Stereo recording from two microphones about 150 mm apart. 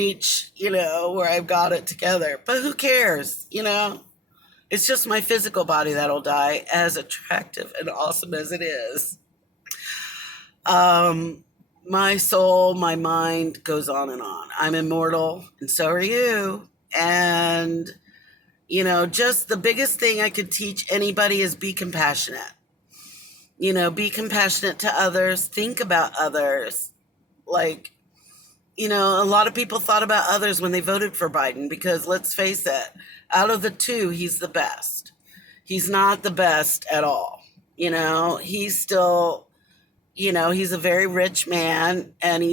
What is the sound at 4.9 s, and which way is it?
Speech, 15° right (ahead or behind).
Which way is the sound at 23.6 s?
20° right (ahead or behind).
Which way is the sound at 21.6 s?
20° right (ahead or behind).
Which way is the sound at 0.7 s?
15° right (ahead or behind).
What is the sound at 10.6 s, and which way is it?
Speech, 15° right (ahead or behind).